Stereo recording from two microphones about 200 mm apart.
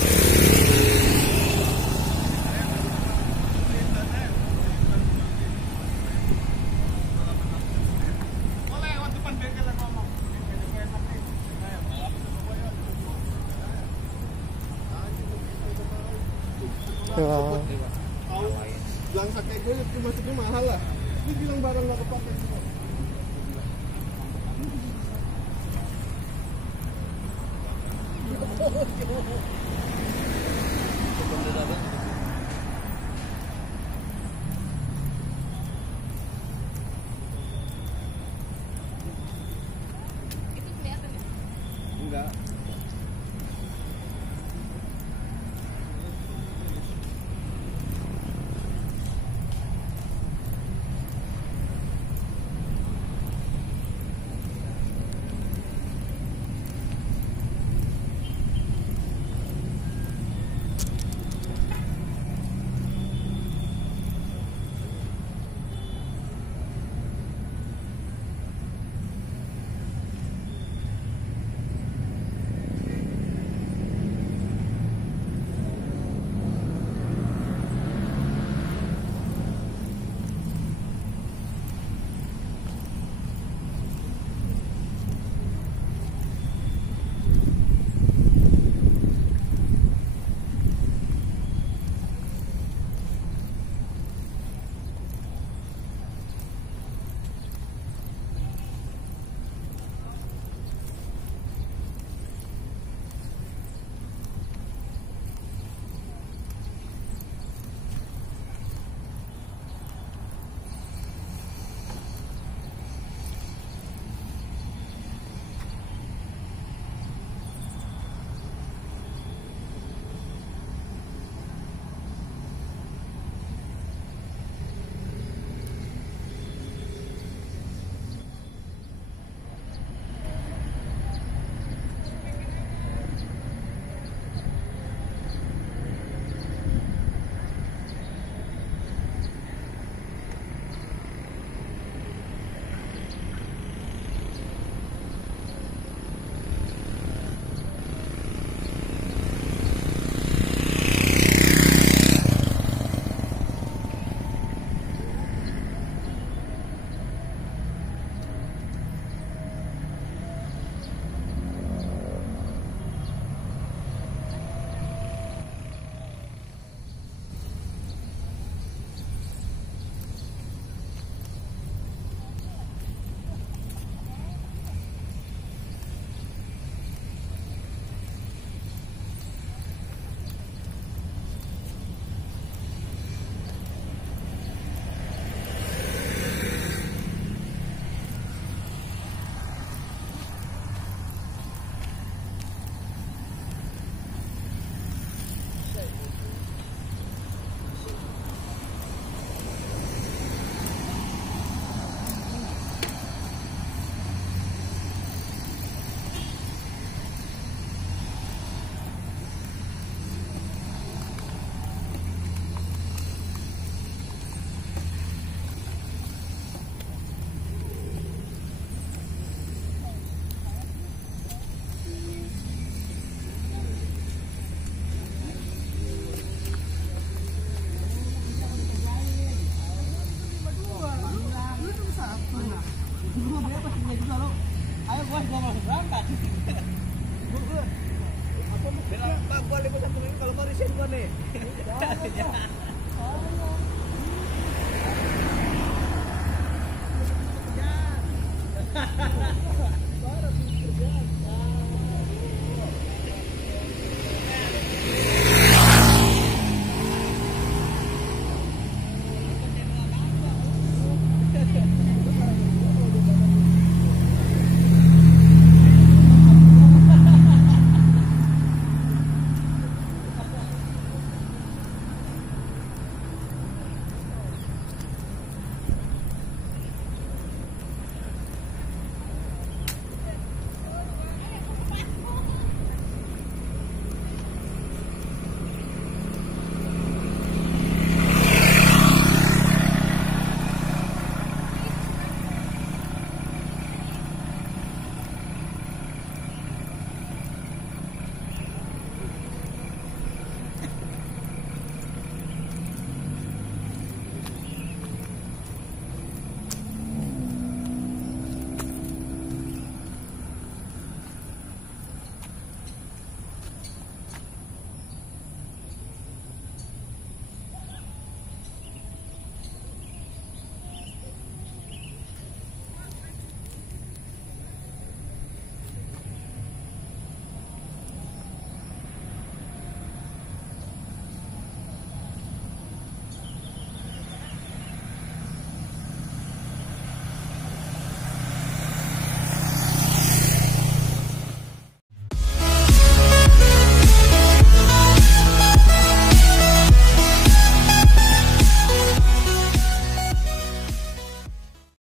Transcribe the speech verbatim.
Tahu langsak kayak gue cuma segitu mahal lah. Dia bilang barang nggak kepake. Itu kelihatan ya? Enggak. Ayo gua gua mau berangkat. Gua apa mau berangkat gua lima satu ini kalau mau resign gua nih.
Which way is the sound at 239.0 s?
45° right (ahead or behind).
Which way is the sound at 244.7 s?
50° left (ahead or behind).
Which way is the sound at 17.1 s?
25° right (ahead or behind).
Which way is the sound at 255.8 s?
25° right (ahead or behind).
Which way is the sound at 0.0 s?
55° left (ahead or behind).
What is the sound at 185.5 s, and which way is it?
Vehicle, 45° left (ahead or behind).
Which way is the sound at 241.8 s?
40° right (ahead or behind).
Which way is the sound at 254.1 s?
50° left (ahead or behind).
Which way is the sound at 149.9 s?
25° right (ahead or behind).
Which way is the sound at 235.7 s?
35° right (ahead or behind).